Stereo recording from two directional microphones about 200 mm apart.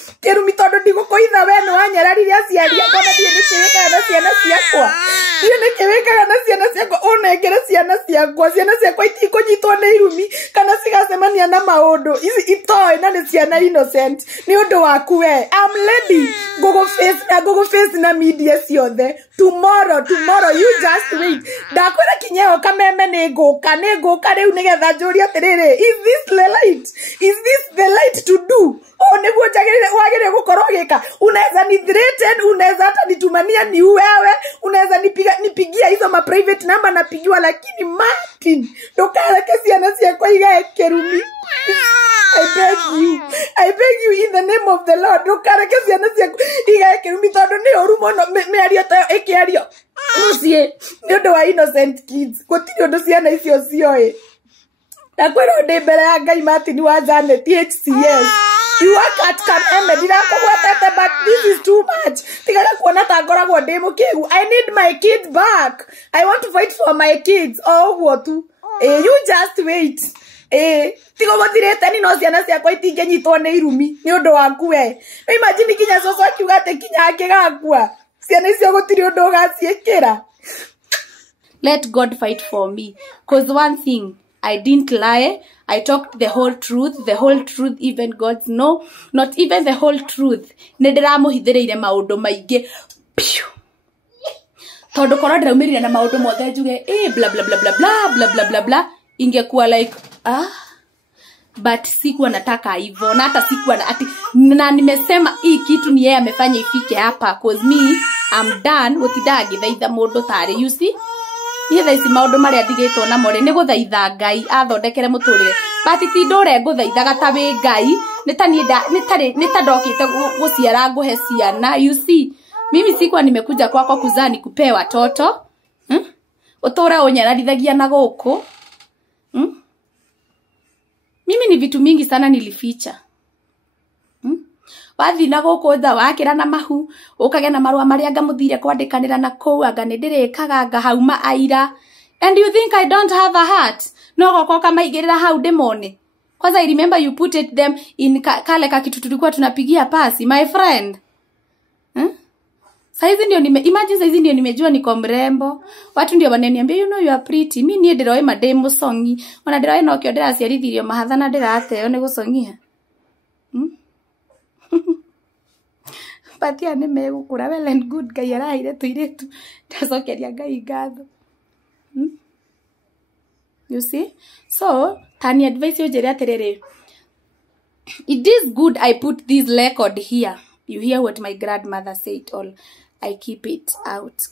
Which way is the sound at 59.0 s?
10° right (ahead or behind).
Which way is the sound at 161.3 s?
Centre (ahead or behind).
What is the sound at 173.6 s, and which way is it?
A woman's voice, centre (ahead or behind).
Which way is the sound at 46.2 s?
15° right (ahead or behind).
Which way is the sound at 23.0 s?
10° right (ahead or behind).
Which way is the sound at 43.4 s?
15° right (ahead or behind).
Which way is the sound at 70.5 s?
10° right (ahead or behind).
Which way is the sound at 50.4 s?
15° right (ahead or behind).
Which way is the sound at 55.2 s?
10° right (ahead or behind).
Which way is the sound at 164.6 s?
5° left (ahead or behind).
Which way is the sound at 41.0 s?
60° left (ahead or behind).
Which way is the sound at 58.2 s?
60° left (ahead or behind).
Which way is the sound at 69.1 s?
15° right (ahead or behind).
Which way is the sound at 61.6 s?
15° right (ahead or behind).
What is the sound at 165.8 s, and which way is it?
A woman's voice, centre (ahead or behind).